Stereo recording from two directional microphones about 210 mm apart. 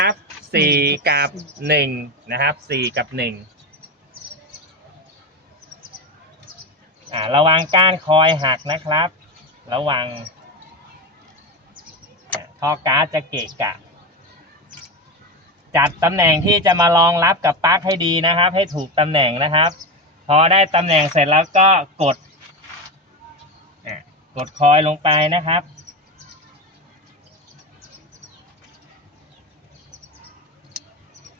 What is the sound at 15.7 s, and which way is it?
Speech, 15° right (ahead or behind).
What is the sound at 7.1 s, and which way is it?
Speech, 25° right (ahead or behind).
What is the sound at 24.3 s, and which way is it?
Speech, 30° right (ahead or behind).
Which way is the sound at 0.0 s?
50° right (ahead or behind).